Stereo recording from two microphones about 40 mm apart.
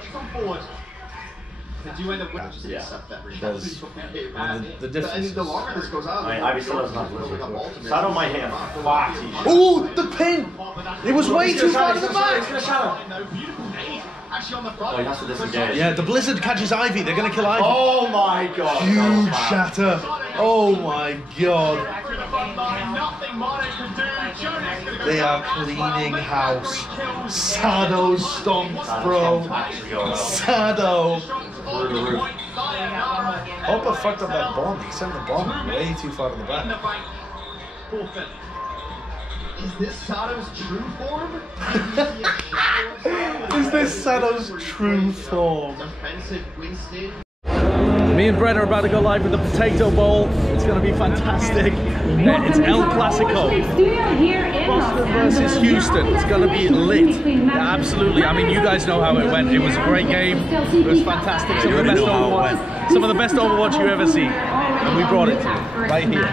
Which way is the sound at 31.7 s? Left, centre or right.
Right.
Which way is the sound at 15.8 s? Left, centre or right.
Centre.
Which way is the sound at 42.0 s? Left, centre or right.
Centre.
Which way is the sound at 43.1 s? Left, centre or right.
Right.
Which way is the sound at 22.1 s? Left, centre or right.
Centre.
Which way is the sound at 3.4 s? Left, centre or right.
Centre.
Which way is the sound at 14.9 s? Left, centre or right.
Right.